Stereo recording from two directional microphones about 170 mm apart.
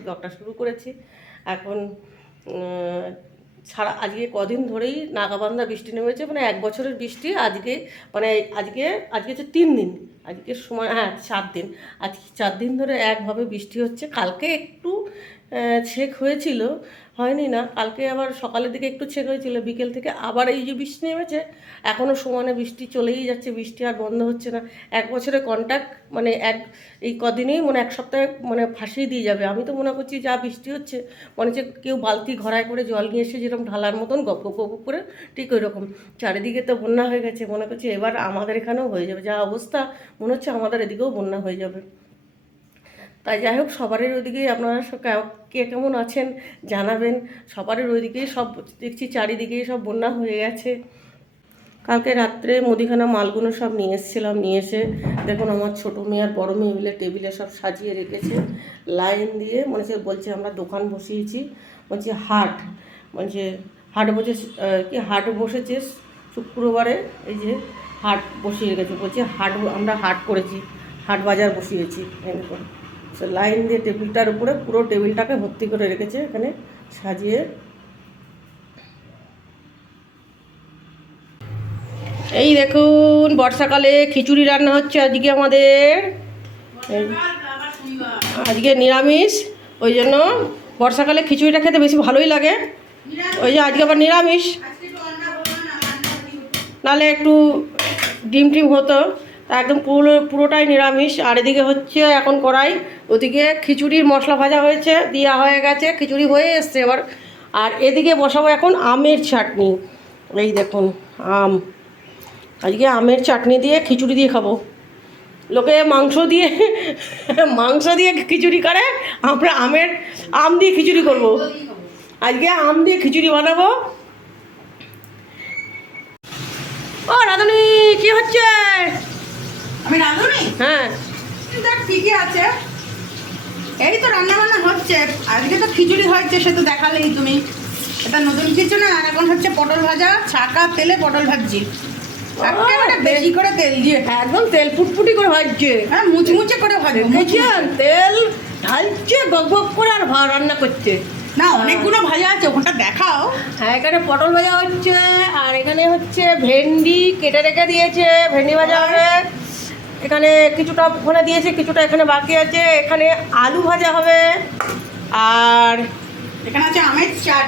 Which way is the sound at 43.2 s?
10° right (ahead or behind).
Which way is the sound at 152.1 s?
30° right (ahead or behind).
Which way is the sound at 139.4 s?
60° right (ahead or behind).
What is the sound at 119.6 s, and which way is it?
A woman's voice, 5° right (ahead or behind).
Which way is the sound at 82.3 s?
Centre (ahead or behind).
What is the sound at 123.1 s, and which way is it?
A woman's voice, 10° right (ahead or behind).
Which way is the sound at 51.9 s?
10° right (ahead or behind).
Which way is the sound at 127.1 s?
5° right (ahead or behind).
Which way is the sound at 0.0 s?
Centre (ahead or behind).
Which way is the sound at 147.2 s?
15° left (ahead or behind).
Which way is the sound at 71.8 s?
15° right (ahead or behind).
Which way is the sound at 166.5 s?
50° right (ahead or behind).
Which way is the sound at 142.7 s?
60° right (ahead or behind).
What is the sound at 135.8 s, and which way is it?
A woman's voice, 40° right (ahead or behind).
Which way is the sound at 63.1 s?
5° right (ahead or behind).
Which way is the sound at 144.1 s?
15° left (ahead or behind).